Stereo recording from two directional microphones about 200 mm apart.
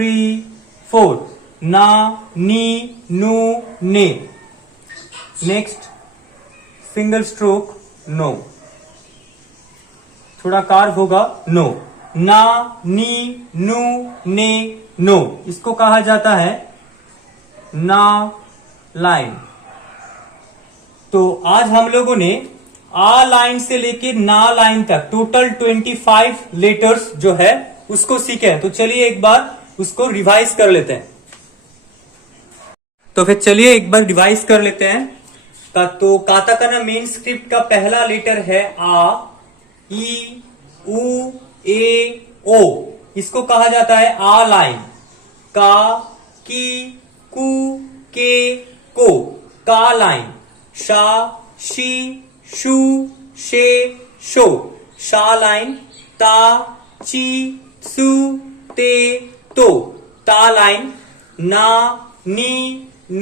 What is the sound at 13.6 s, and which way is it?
Mantra, 30° left (ahead or behind).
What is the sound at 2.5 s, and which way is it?
Mantra, 35° left (ahead or behind).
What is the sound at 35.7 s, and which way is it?
Speech, 45° left (ahead or behind).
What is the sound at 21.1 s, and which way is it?
Speech, 40° left (ahead or behind).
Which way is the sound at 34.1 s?
55° left (ahead or behind).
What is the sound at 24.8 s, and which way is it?
Speech, 35° left (ahead or behind).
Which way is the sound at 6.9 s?
15° left (ahead or behind).